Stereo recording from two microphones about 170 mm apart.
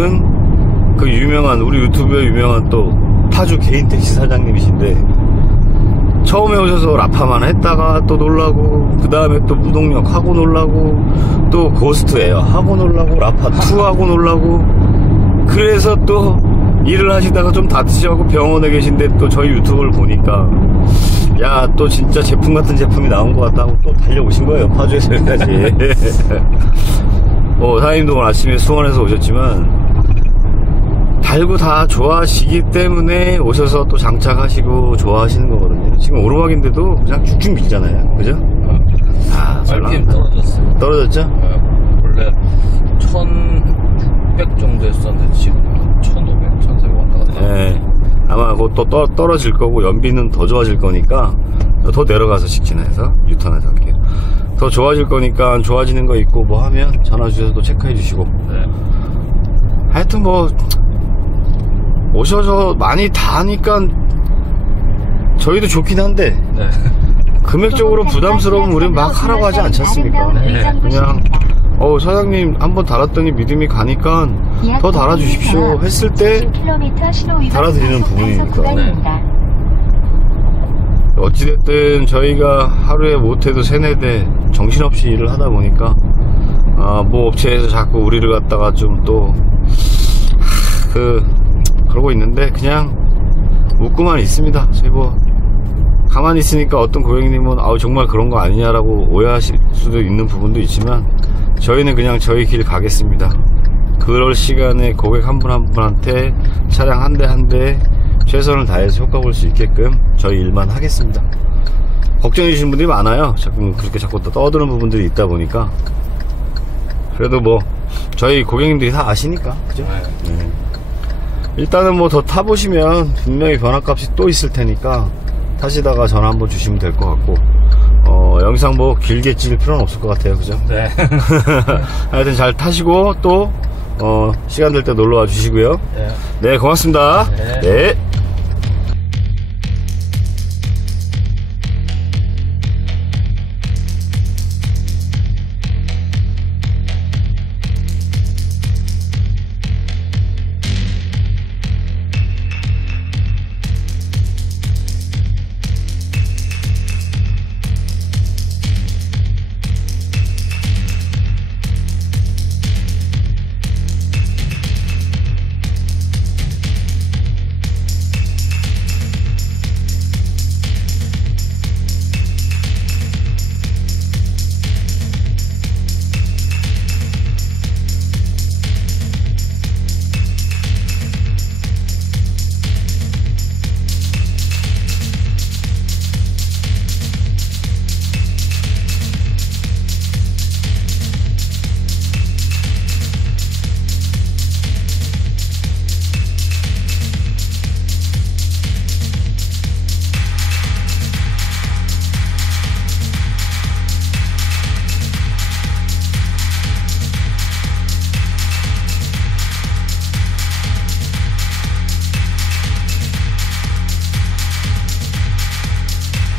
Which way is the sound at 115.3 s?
5° right (ahead or behind).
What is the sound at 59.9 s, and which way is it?
Speech, 5° right (ahead or behind).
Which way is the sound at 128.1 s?
Centre (ahead or behind).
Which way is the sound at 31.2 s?
10° right (ahead or behind).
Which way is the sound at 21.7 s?
10° right (ahead or behind).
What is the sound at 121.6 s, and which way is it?
Speech, 5° right (ahead or behind).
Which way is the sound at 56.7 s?
25° right (ahead or behind).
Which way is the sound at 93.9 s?
5° right (ahead or behind).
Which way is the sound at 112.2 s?
20° right (ahead or behind).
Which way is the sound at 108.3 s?
5° right (ahead or behind).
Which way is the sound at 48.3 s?
Centre (ahead or behind).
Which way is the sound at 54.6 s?
5° right (ahead or behind).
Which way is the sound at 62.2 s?
5° right (ahead or behind).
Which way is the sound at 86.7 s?
Centre (ahead or behind).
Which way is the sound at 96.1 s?
5° right (ahead or behind).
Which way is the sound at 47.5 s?
10° right (ahead or behind).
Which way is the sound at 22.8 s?
20° right (ahead or behind).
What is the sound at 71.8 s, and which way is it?
A man's voice, 10° right (ahead or behind).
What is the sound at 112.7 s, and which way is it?
Speech, 10° right (ahead or behind).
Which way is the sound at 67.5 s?
5° right (ahead or behind).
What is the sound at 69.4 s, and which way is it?
Speech, 20° right (ahead or behind).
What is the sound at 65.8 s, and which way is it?
Speech, 20° right (ahead or behind).